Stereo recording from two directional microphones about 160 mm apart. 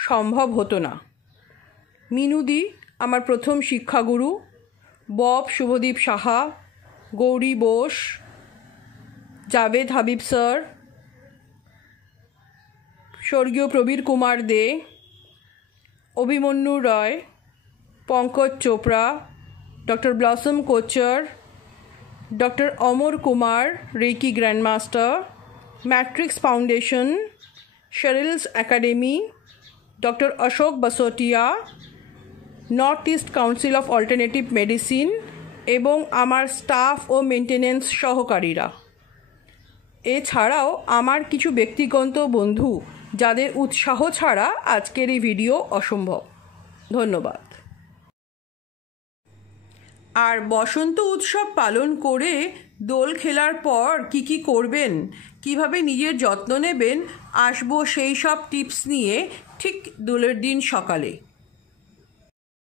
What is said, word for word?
সম্ভব হতো না। মিনুদি আমার প্রথম শিক্ষাগুরু, বব শুভদীপ সাহা, গৌরী বোস, জাভেদ হাবিব স্যার, স্বর্গীয় প্রবীর কুমার দে, অভিমন্যু রায়, Pankaj Chopra, doctor blossom কোচার, doctor Amar Kumar reiki grandmaster, matrix foundation, শেরিলস academy, doctor Ashok বাসোটিয়া, north east council of alternative medicine এবং আমার স্টাফ ও মেনটেন্যান্স সহকারীরা। এছাড়াও আমার কিছু ব্যক্তিগত বন্ধু যাদের উৎসাহ ছাড়া আজকের এই ভিডিও অসম্ভব। ধন্যবাদ। আর বসন্ত উৎসব পালন করে দোল খেলার পর কি কি করবেন, কিভাবে নিজের যত্ন নেবেন, আসবো সেই সব টিপস নিয়ে ঠিক দোলের দিন সকালে।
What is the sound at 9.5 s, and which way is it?
Speech, 30° left (ahead or behind).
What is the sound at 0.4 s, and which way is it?
Speech, 25° left (ahead or behind).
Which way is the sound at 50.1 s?
50° left (ahead or behind).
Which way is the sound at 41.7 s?
25° left (ahead or behind).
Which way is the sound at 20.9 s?
30° left (ahead or behind).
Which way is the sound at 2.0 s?
25° left (ahead or behind).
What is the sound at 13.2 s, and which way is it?
Speech, 30° left (ahead or behind).